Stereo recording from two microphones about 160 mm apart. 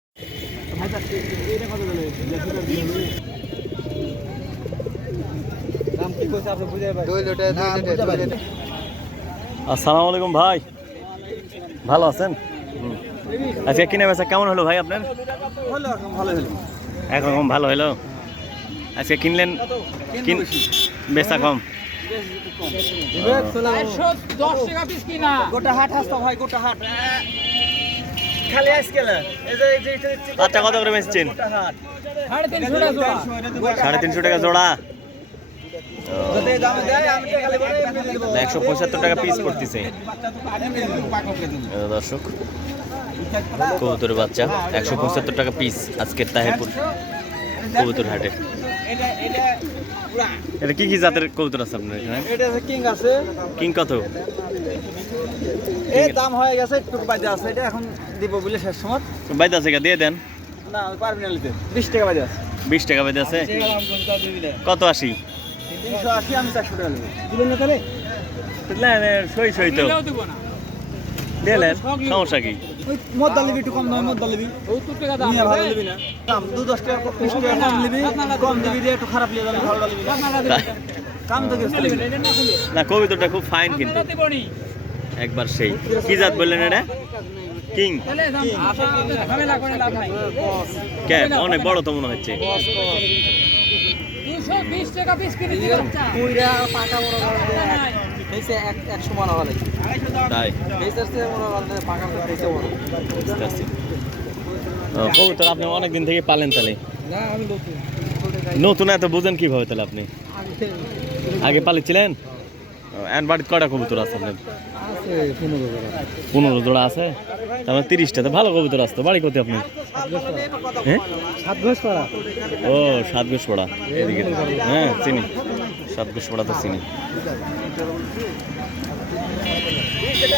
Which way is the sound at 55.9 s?
40° left (ahead or behind).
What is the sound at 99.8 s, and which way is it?
Speech, 55° left (ahead or behind).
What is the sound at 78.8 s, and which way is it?
A man's voice, 25° right (ahead or behind).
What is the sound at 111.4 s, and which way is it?
Speech, 45° right (ahead or behind).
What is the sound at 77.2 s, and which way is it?
Speech, 5° left (ahead or behind).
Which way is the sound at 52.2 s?
45° left (ahead or behind).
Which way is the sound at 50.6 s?
20° right (ahead or behind).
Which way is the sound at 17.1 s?
10° left (ahead or behind).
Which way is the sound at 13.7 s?
10° right (ahead or behind).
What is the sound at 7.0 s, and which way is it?
Speech, 35° right (ahead or behind).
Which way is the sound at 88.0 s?
55° left (ahead or behind).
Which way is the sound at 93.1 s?
90° right.